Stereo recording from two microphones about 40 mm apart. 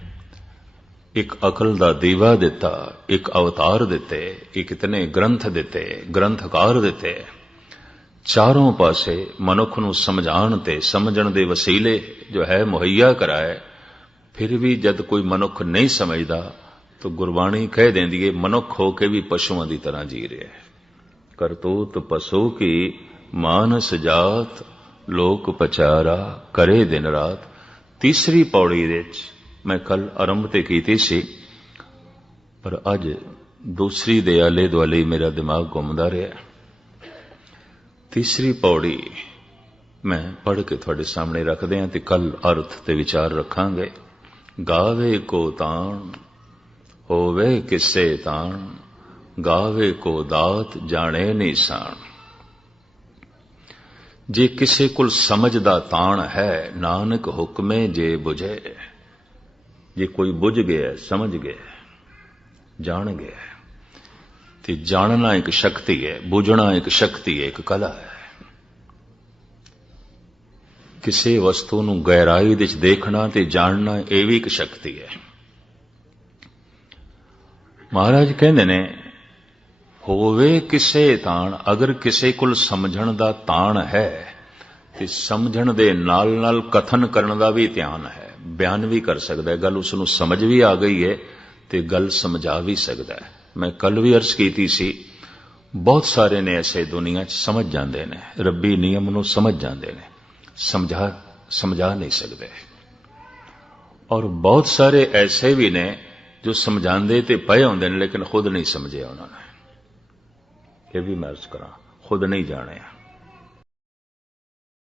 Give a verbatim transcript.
एक अकल दा दीवा दिता, एक अवतार दिते, एक इतने ग्रंथ दिते, ग्रंथकार दिते, चारों पासे मनुख नूं समझाण ते समझण दे वसीले जो है मुहैया कराए। फिर भी जद कोई मनुख नहीं समझदा तो गुरबाणी कह देंदी है मनुख होके भी पशुओं की तरह जी रहा है। करतूत पशु की मानस जात, लोक पचारा करे दिन रात। तीसरी पौड़ी विच मैं कल आरंभ ते कीती सी, पर अज दूसरी दे आले दुआले मेरा दिमाग घूमदा रहा। तीसरी पौड़ी मैं पढ़ के थोड़े सामने रख दियां ते कल अर्थ ते विचार रखांगे। गावे को ताण होवे किसे ताण, गावे को दात जाने निशान। जे किसे कुल समझ दा ताण है, नानक हुक्मे जे बुझे। जे कोई बुझ गया, समझ गया, जान गया, ते जानना एक शक्ति है, बुझना एक शक्ति है, एक कला है। किसी वस्तु नूं गहराई विच देखना ते जानना यह भी एक शक्ति है। महाराज कहंदे ने होवे किसे ताण, अगर किसे कुल समझण दा ताण है ते समझण दे नाल नाल कथन करन दा भी ध्यान है, बयान भी कर सकता है, गल उसनूं समझ भी आ गई है ते गल समझा भी सकता है। मैं कल भी अर्ज कीती सी, बहुत सारे ने ऐसे दुनिया च समझ जाते हैं, रब्बी नियम नूं समझ जाते हैं, समझा समझा नहीं सकते। और बहुत सारे ऐसे भी ने जो समझाते ते पए होंदे ने लेकिन खुद नहीं समझे उन्होंने। ये भी मैं अर्ज करा, खुद नहीं जाने।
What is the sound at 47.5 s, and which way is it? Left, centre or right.
A man's voice, centre.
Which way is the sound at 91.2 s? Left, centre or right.
Centre.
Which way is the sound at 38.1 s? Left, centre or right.
Right.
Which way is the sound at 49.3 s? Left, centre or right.
Right.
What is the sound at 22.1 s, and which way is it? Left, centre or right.
A man's voice, centre.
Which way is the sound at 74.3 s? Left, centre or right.
Centre.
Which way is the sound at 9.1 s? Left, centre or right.
Right.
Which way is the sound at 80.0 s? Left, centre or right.
Right.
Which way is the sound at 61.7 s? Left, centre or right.
Centre.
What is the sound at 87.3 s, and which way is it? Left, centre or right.
A man's voice, right.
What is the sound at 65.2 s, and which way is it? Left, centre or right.
A man's voice, centre.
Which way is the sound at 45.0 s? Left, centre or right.
Right.